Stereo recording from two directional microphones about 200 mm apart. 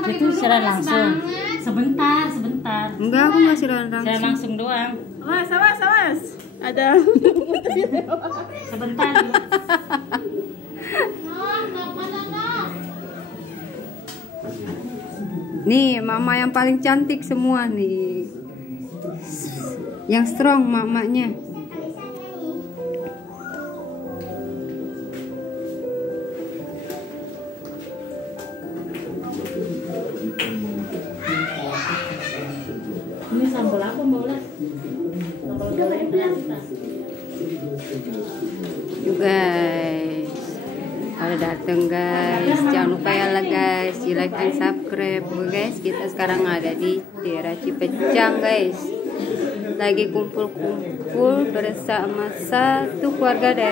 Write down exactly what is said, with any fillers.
Itu siaran langsung. Sebentar, sebentar. Enggak, aku nggak siaran langsung. Siaran langsung doang. Mas, sama, sama. Ada. Sebentar. Nih, mama yang paling cantik semua nih. Yang strong mamanya. Ini sambal apa Mbak Ulas? Sambal goreng berantas. Yuk guys, pada dateng guys, jangan lupa ya lah guys, di like and subscribe guys. Kita sekarang ada di daerah Cipecang guys, lagi kumpul-kumpul bersama satu keluarga dari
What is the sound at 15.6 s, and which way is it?
A woman's voice, 15° left (ahead or behind).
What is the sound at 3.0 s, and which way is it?
A woman's voice, 35° left (ahead or behind).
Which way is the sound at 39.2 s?
Centre (ahead or behind).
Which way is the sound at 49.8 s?
5° left (ahead or behind).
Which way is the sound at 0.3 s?
20° left (ahead or behind).